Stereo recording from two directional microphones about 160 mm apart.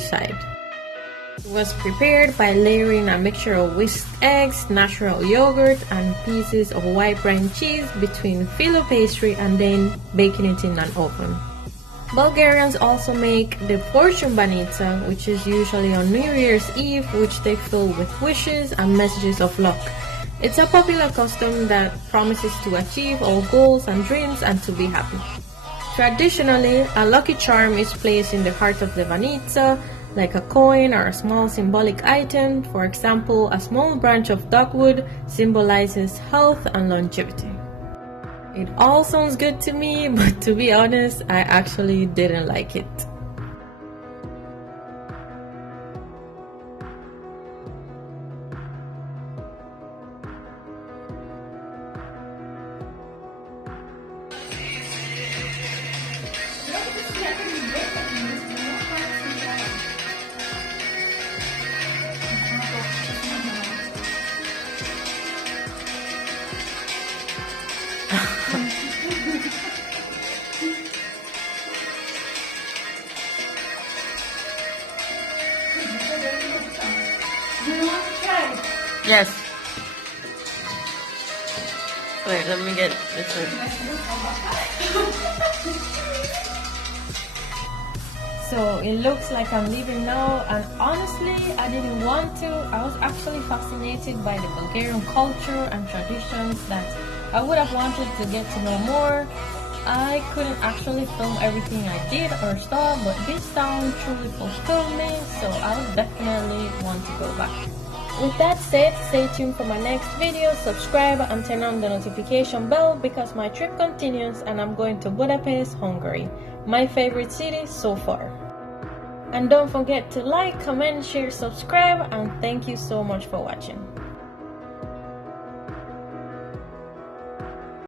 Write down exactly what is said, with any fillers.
side. It was prepared by layering a mixture of whisked eggs, natural yogurt, and pieces of white brine cheese between filo pastry and then baking it in an oven. Bulgarians also make the fortune banitsa, which is usually on New Year's Eve, which they fill with wishes and messages of luck. It's a popular custom that promises to achieve all goals and dreams and to be happy. Traditionally, a lucky charm is placed in the heart of the banitsa, like a coin or a small symbolic item. For example, a small branch of dogwood symbolizes health and longevity. It all sounds good to me, but to be honest, I actually didn't like it. Do you want to try? Yes. Wait, let me get this one. So it looks like I'm leaving now, and honestly, I didn't want to. I was actually fascinated by the Bulgarian culture and traditions that I would have wanted to get to know more. I couldn't actually film everything I did or saw, but this town truly fulfilled me, so I would definitely want to go back. With that said, stay tuned for my next video, subscribe and turn on the notification bell because my trip continues and I'm going to Budapest, Hungary, my favorite city so far. And don't forget to like, comment, share, subscribe, and thank you so much for watching.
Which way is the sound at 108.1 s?
Centre (ahead or behind).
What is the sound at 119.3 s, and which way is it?
A woman's voice, 40° right (ahead or behind).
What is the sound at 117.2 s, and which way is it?
Music, 45° right (ahead or behind).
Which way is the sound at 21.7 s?
70° right (ahead or behind).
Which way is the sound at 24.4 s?
70° right (ahead or behind).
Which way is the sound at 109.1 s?
Centre (ahead or behind).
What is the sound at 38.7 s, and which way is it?
A woman's voice, 70° right (ahead or behind).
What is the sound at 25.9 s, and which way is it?
A woman's voice, 75° right (ahead or behind).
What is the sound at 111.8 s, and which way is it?
A woman's voice, 40° right (ahead or behind).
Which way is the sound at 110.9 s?
40° right (ahead or behind).